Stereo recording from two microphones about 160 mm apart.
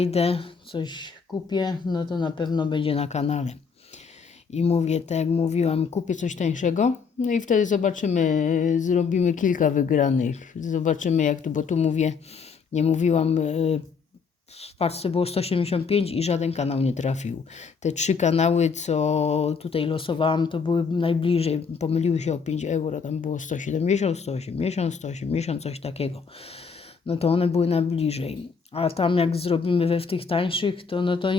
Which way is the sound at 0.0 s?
40° left (ahead or behind).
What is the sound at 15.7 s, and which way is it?
Speech, 40° left (ahead or behind).